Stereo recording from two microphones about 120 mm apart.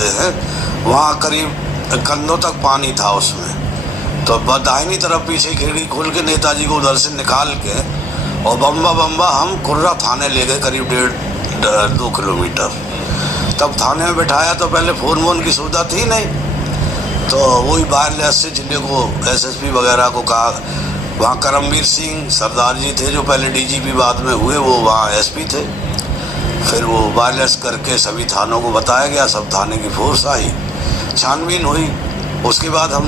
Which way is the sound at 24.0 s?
Centre (ahead or behind).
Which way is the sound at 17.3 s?
Centre (ahead or behind).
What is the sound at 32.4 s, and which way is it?
A man's voice, centre (ahead or behind).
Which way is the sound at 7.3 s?
Centre (ahead or behind).